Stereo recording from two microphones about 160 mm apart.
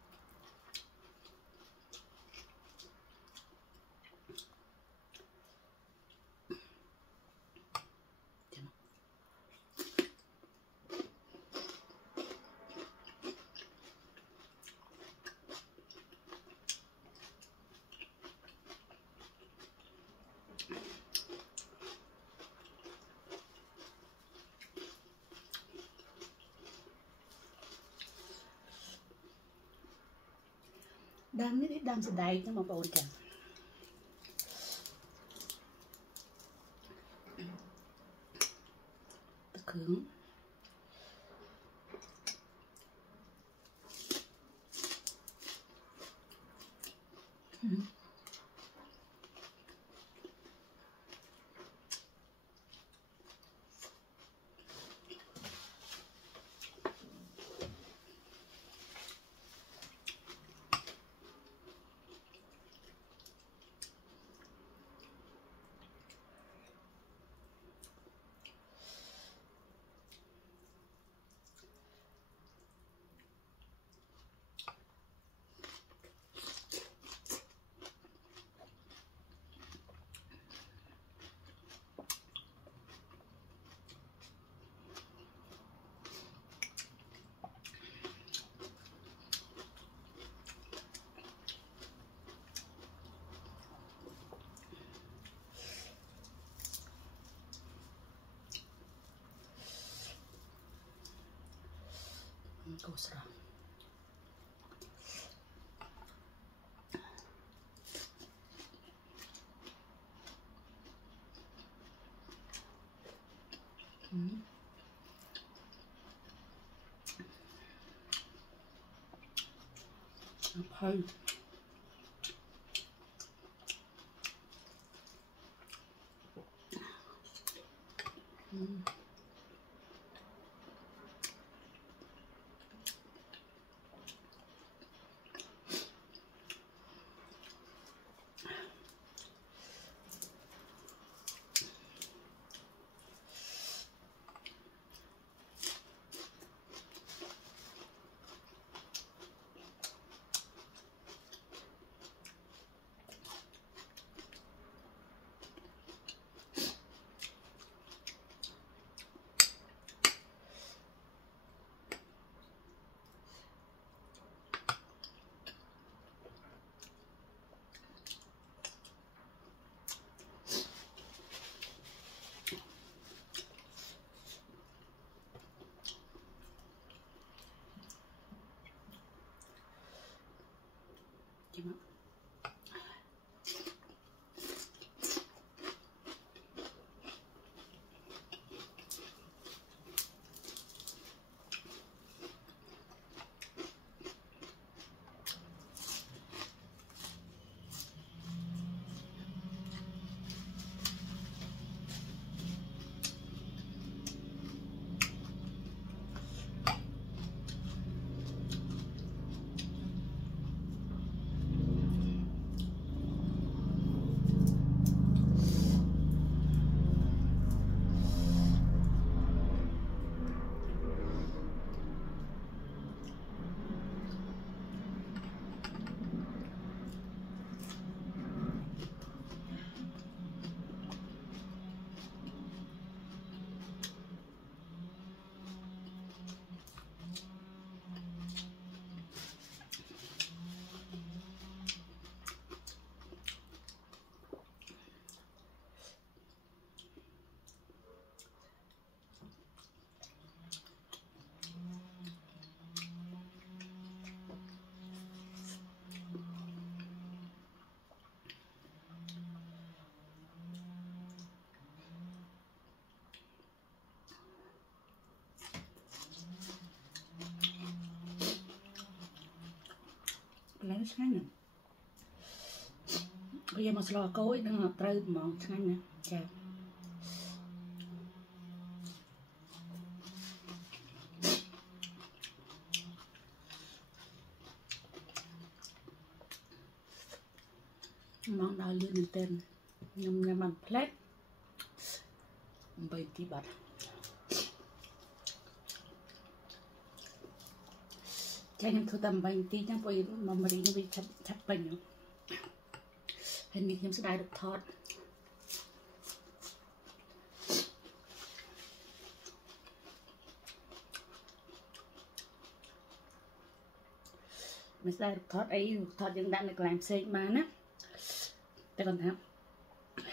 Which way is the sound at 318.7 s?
10° right (ahead or behind).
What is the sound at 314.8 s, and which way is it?
Speech, 15° right (ahead or behind).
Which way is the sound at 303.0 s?
15° right (ahead or behind).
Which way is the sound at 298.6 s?
20° right (ahead or behind).